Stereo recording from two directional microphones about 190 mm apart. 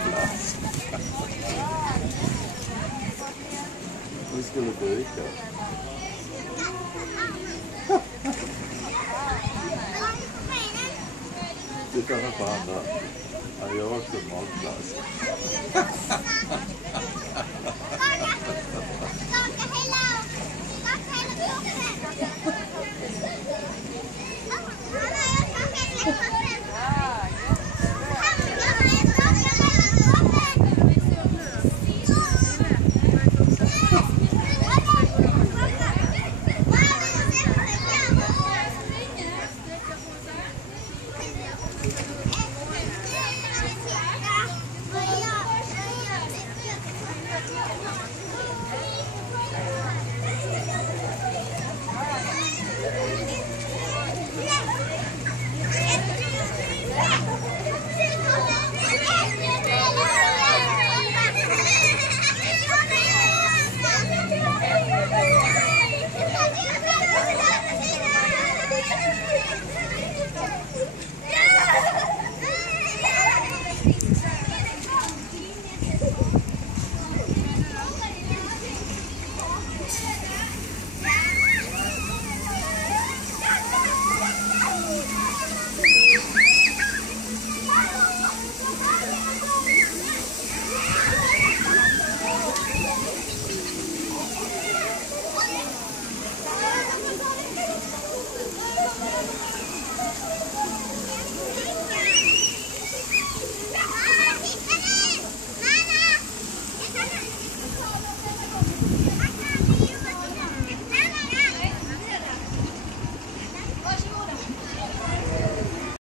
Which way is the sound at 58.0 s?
55° left (ahead or behind).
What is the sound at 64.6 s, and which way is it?
Music, 55° left (ahead or behind).